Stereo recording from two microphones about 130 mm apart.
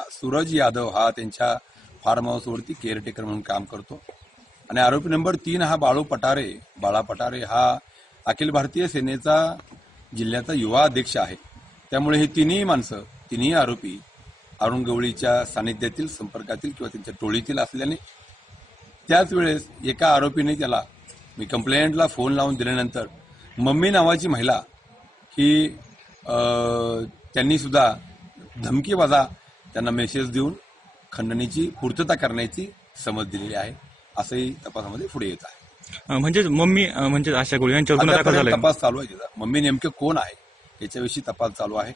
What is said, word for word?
सूरज यादव हा त्यांच्या form हाऊसवरती caretaker म्हणून काम करतो आणि आरोपी नंबर तीन हा बाळू पटारे बाळा पटारे हा अखिल भारतीय सेनेचा जिल्ह्याचा युवा अध्यक्ष आहे. त्यामुळे हे तिन्ही माणसं तिन्ही आरोपी अरुण गवळीच्या सानिध्यातील संपर्कातील किंवा त्यांच्या टोळीतील असल्याने त्याच वेळेस एका आरोपीने त्याला मी कंप्लेंटला फोन लावून दिल्यानंतर मम्मी नावाची महिला ही त्यांनी सुद्धा धमकीबाजा त्यांना मेसेज देऊन खंडणीची पूर्तता करण्याची समज दिलेली आहे असंही तपासामध्ये पुढे येत आहे. म्हणजे मम्मी म्हणजे आशा गवळी यांच्यावर तपास चालू आहे. मम्मी नेमकं कोण आहे याच्याविषयी तपास चालू आहे.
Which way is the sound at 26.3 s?
5° left (ahead or behind).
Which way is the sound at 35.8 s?
5° right (ahead or behind).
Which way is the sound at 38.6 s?
5° left (ahead or behind).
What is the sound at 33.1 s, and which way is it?
A man's voice, centre (ahead or behind).